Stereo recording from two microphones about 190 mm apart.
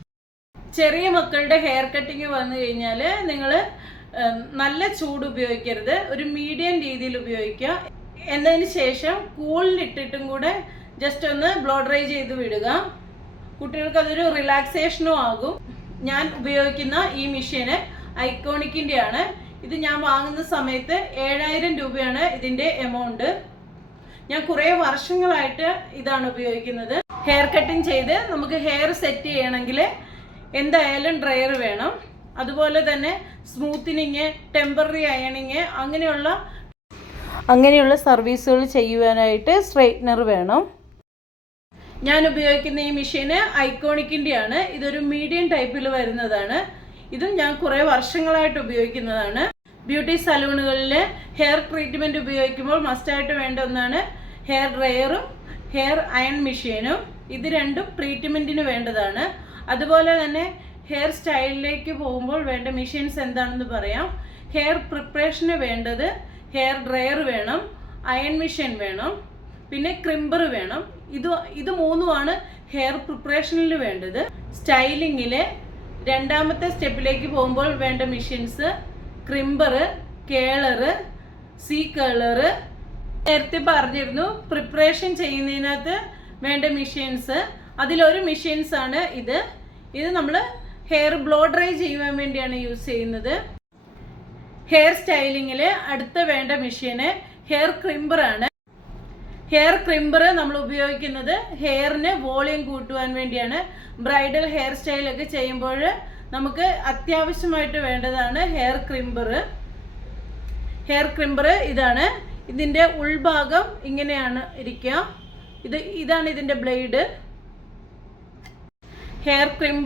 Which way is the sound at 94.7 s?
5° right (ahead or behind).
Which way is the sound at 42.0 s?
5° right (ahead or behind).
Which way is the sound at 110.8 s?
5° right (ahead or behind).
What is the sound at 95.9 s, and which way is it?
A woman's voice, 5° right (ahead or behind).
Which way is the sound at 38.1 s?
20° left (ahead or behind).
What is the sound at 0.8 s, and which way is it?
A woman's voice, 5° right (ahead or behind).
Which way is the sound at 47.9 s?
5° right (ahead or behind).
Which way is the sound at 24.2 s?
Centre (ahead or behind).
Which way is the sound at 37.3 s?
15° left (ahead or behind).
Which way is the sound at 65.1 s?
5° right (ahead or behind).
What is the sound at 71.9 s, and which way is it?
A woman's voice, 5° right (ahead or behind).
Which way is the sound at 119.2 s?
5° right (ahead or behind).